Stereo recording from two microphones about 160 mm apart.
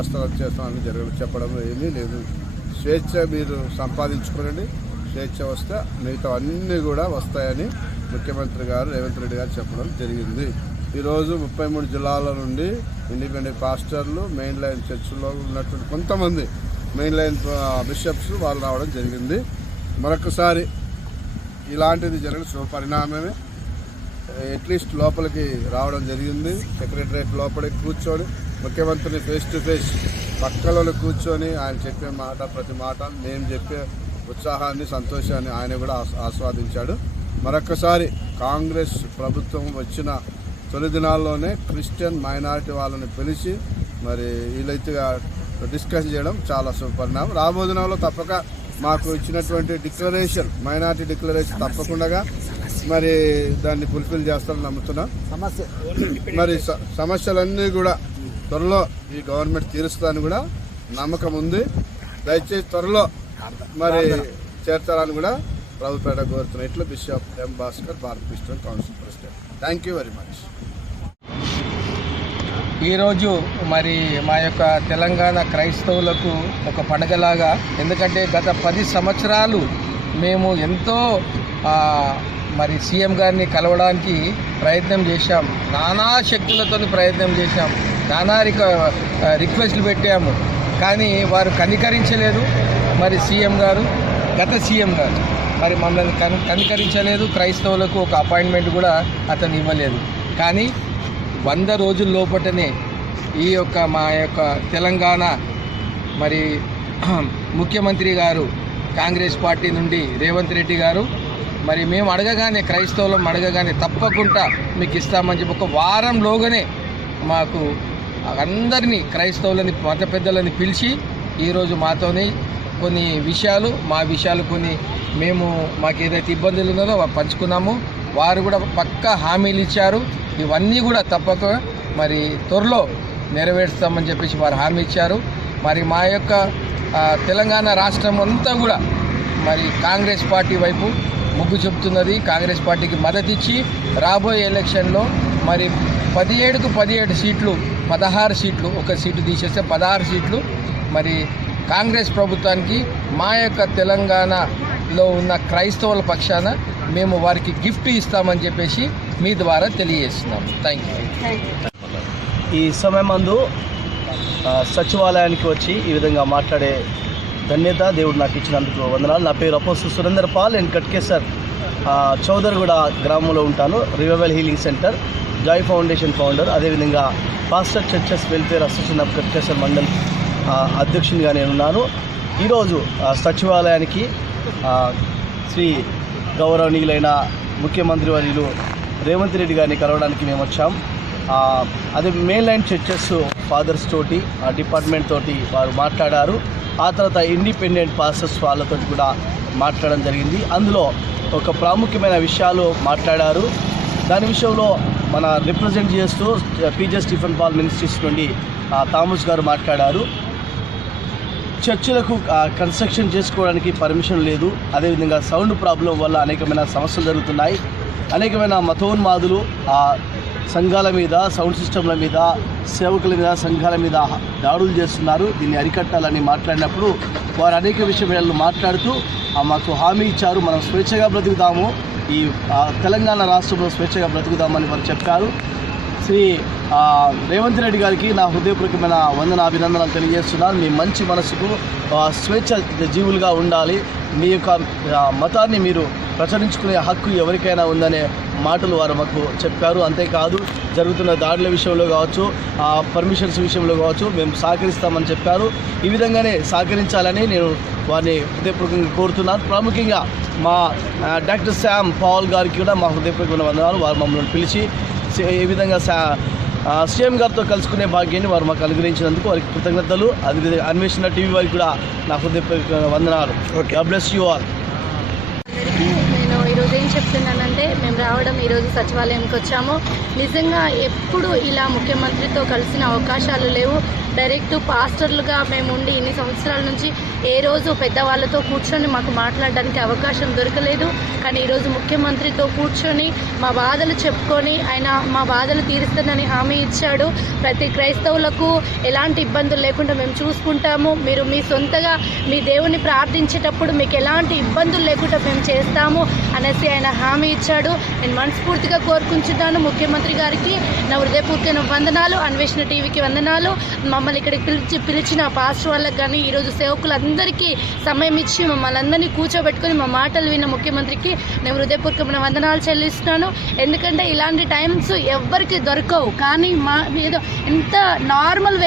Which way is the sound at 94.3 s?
50° right (ahead or behind).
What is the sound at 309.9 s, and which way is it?
A woman's voice, 20° right (ahead or behind).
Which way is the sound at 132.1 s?
25° right (ahead or behind).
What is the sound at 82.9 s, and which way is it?
Speech, 25° right (ahead or behind).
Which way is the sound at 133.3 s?
30° right (ahead or behind).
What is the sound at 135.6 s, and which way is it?
Speech, 25° right (ahead or behind).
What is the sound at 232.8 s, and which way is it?
Speech, 25° right (ahead or behind).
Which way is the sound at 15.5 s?
10° right (ahead or behind).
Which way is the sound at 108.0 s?
30° right (ahead or behind).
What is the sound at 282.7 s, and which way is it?
A woman's voice, 20° right (ahead or behind).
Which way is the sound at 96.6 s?
Centre (ahead or behind).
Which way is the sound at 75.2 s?
20° right (ahead or behind).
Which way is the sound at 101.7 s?
Centre (ahead or behind).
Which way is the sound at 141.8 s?
5° left (ahead or behind).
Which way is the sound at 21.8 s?
5° right (ahead or behind).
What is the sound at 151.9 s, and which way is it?
A man's voice, 25° right (ahead or behind).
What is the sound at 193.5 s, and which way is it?
Speech, 15° left (ahead or behind).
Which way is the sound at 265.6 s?
5° left (ahead or behind).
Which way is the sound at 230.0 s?
20° right (ahead or behind).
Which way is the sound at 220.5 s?
5° left (ahead or behind).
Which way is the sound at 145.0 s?
Centre (ahead or behind).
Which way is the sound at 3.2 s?
5° right (ahead or behind).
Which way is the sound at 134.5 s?
Centre (ahead or behind).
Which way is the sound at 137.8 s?
Centre (ahead or behind).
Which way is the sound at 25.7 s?
15° right (ahead or behind).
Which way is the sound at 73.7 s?
20° right (ahead or behind).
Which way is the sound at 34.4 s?
5° right (ahead or behind).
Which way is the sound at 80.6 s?
20° right (ahead or behind).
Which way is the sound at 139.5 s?
25° right (ahead or behind).